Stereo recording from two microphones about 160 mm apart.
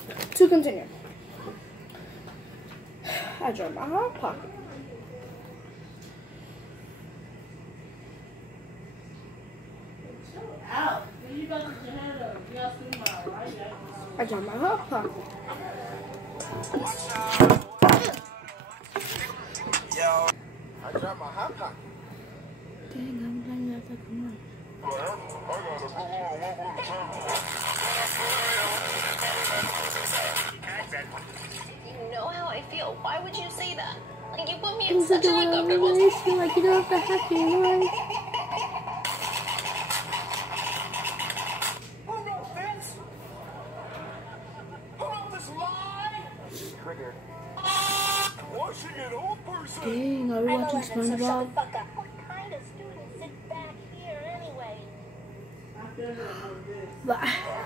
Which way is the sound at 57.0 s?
Centre (ahead or behind).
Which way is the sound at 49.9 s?
Centre (ahead or behind).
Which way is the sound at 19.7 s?
75° right (ahead or behind).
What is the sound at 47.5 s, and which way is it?
Vehicle horn, 15° right (ahead or behind).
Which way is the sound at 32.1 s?
15° right (ahead or behind).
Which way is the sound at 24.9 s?
15° right (ahead or behind).